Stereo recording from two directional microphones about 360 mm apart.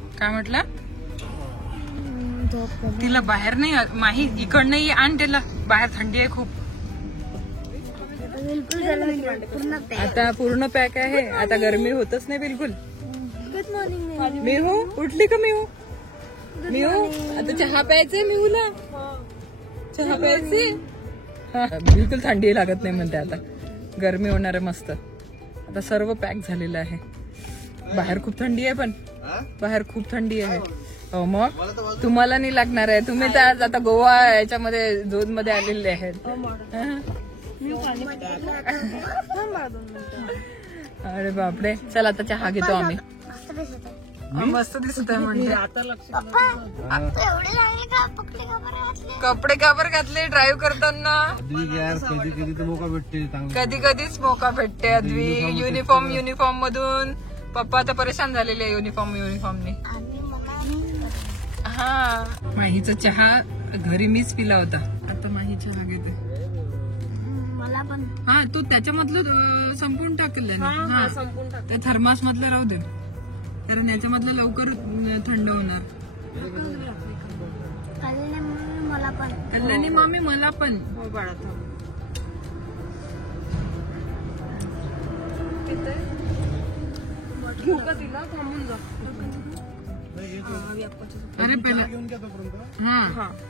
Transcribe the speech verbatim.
काय म्हटलं तिला बाहेर नाही माही इकड नाही आण त्याला बाहेर थंडी आहे खूप. आता पूर्ण पॅक आहे आता गरमी होतच नाही बिलकुल. गुड मॉर्निंग मिहू उठली का मिहू? मिहू आता चहा प्यायचंय मिहूला चहा प्यायचे बिलकुल थंडी लागत नाही म्हणते आता गरमी होणार आहे मस्त. आता सर्व पॅक झालेलं आहे. बाहेर खूप थंडी आहे पण बाहेर खूप थंडी आहे. हो मग तुम्हाला नाही लागणार आहे तुम्ही तर आज आता गोवा याच्यामध्ये झोन मध्ये आलेले आहेत. अरे बापरे चल आता चहा घेतो आम्ही. मस्त दिसत आहे म्हणजे. कपडे का बरं घातले ड्राईव्ह करताना? कधी कधी मोका भेटते कधी कधीच मोका भेटते. अद्वी युनिफॉर्म युनिफॉर्म मधून पप्पा आता परेशान झालेले आहे युनिफॉर्म युनिफॉर्मने. हा माहीचा चहा घरी मीच पिला होता आता माही चहा घेते. मला पण हा तू त्याच्यामधलं संपून टाकलं त्या थर्मास मधलं राहू दे कारण याच्यामधलं लवकर थंड होणार. मला पण कल्याणी मामी मला पण हो बाळा घेऊ का तिला थांबून जा. अरे पहिला हा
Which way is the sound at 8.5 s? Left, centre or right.
Centre.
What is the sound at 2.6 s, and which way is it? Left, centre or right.
Speech, centre.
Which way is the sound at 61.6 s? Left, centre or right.
Centre.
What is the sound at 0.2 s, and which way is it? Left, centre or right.
Speech, centre.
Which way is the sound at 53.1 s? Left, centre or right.
Centre.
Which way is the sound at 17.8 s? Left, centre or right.
Right.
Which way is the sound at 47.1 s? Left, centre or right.
Centre.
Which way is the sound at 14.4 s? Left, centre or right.
Centre.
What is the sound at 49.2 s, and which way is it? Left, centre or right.
Speech, centre.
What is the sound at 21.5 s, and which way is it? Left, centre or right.
Speech, centre.